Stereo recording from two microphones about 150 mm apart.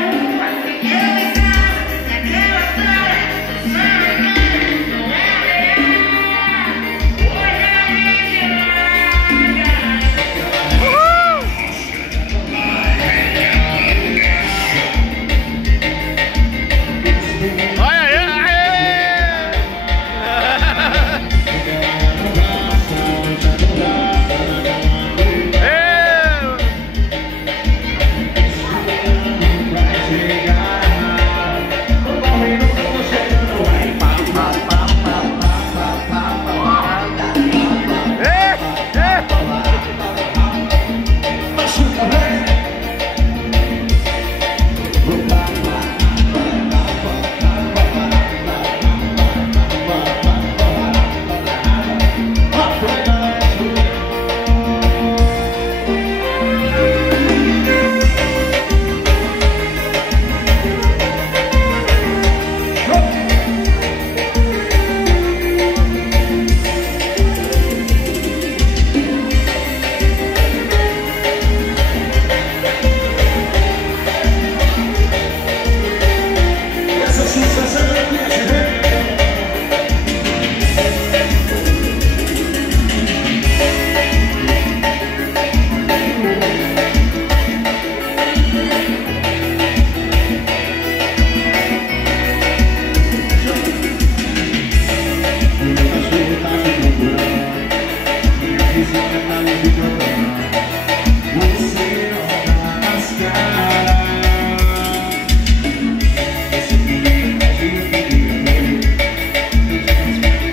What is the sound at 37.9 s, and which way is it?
Music, 20° right (ahead or behind).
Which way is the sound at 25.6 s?
10° right (ahead or behind).